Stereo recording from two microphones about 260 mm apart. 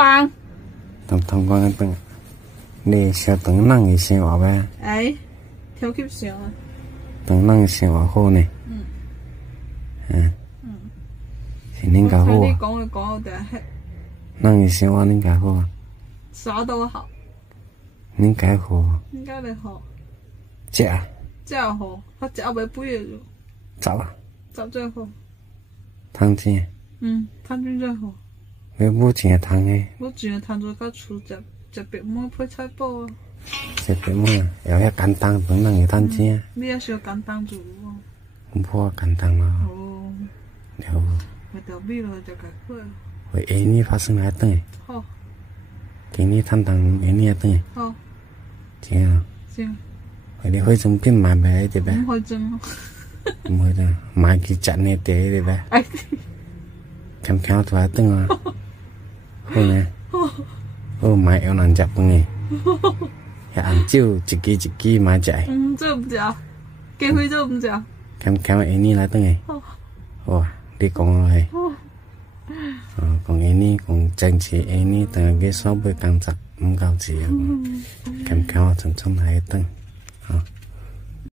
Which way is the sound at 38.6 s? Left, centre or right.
Centre.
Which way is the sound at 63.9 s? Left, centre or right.
Centre.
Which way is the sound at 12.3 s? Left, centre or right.
Centre.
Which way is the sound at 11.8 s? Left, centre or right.
Right.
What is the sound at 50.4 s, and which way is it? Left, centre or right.
Speech, centre.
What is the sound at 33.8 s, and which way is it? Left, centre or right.
Speech, centre.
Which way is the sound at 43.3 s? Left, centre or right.
Centre.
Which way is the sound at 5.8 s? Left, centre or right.
Centre.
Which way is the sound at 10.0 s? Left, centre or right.
Right.